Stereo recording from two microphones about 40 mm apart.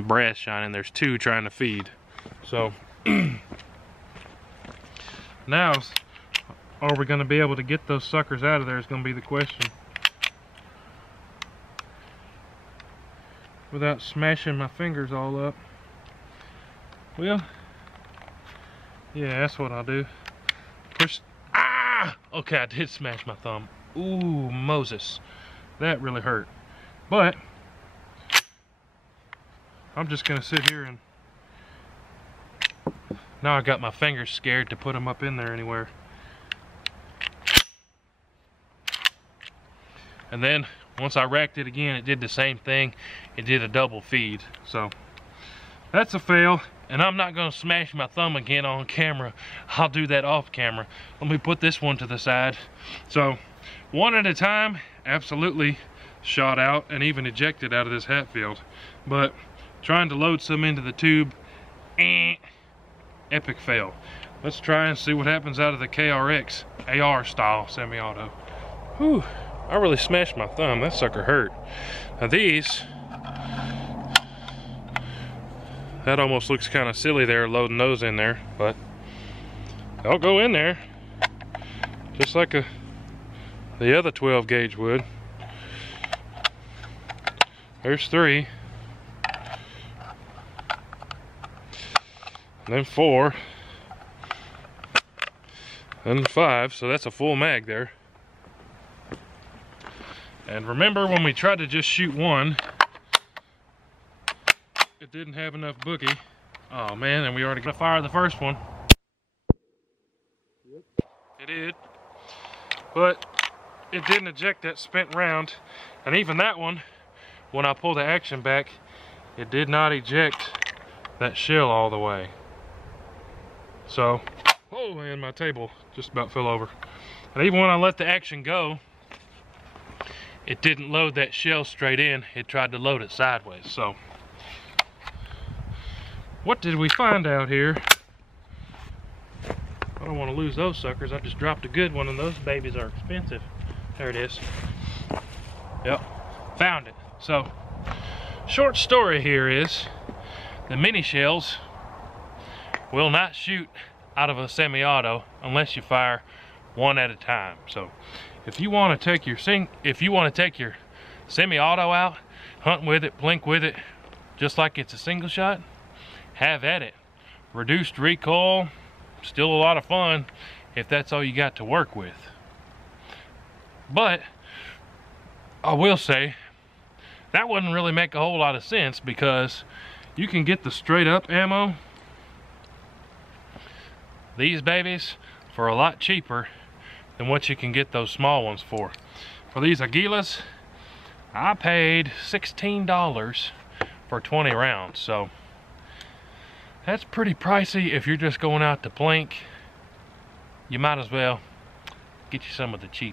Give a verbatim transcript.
brass shining. There's two trying to feed. So now, are we going to be able to get those suckers out of there is going to be the question. Without smashing my fingers all up. Well, yeah, that's what I'll do. Push. Ah! Okay, I did smash my thumb. Ooh, Moses. That really hurt. But I'm just gonna sit here and now I got my fingers scared to put them up in there anywhere. And then once I racked it again, it did the same thing. It did a double feed. So that's a fail. And I'm not gonna smash my thumb again on camera. I'll do that off camera. Let me put this one to the side. So one at a time, absolutely shot out and even ejected out of this Hatfield. But trying to load some into the tube, eh, epic fail. Let's try and see what happens out of the K R X A R style semi-auto. Whew, I really smashed my thumb. That sucker hurt. Now these, that almost looks kind of silly there, loading those in there, but they'll go in there just like a the other twelve gauge would. There's three, and then four, and five, so that's a full mag there. And remember when we tried to just shoot one, it didn't have enough boogie. Oh man, and we already got to fire the first one. Yep. It did. But it didn't eject that spent round. And even that one, when I pulled the action back, it did not eject that shell all the way. So, oh man, my table just about fell over. And even when I let the action go, it didn't load that shell straight in. It tried to load it sideways. So what did we find out here? I don't want to lose those suckers. I just dropped a good one and those babies are expensive. There it is. Yep, found it. So short story here is the mini shells will not shoot out of a semi-auto unless you fire one at a time. So if you want to take your sing if you want to take your semi-auto out, hunt with it, blink with it, just like it's a single shot, have at it. Reduced recoil, still a lot of fun if that's all you got to work with. But I will say that wouldn't really make a whole lot of sense, because you can get the straight up ammo, these babies, for a lot cheaper than what you can get those small ones for. For these Aguilas, I paid sixteen dollars for twenty rounds. So that's pretty pricey. If you're just going out to blink, you might as well get you some of the cheap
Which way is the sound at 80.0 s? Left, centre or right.
Centre.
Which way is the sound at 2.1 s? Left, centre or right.
Left.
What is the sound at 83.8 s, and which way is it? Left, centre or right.
Speech, centre.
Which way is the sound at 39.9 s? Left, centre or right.
Centre.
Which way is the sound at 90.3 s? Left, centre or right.
Centre.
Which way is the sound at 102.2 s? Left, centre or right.
Centre.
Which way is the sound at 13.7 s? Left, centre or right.
Centre.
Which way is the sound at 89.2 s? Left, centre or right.
Centre.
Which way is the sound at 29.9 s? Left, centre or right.
Centre.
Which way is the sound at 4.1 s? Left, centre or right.
Left.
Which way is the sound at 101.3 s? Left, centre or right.
Centre.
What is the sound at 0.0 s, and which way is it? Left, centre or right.
Speech, centre.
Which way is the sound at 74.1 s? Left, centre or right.
Centre.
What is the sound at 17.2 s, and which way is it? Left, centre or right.
Speech, centre.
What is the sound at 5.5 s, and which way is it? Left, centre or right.
Speech, centre.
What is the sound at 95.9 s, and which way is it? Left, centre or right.
Speech, centre.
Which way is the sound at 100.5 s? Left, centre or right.
Centre.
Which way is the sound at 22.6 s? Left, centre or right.
Centre.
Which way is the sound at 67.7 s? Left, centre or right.
Centre.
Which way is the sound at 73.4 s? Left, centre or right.
Centre.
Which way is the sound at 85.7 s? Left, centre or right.
Centre.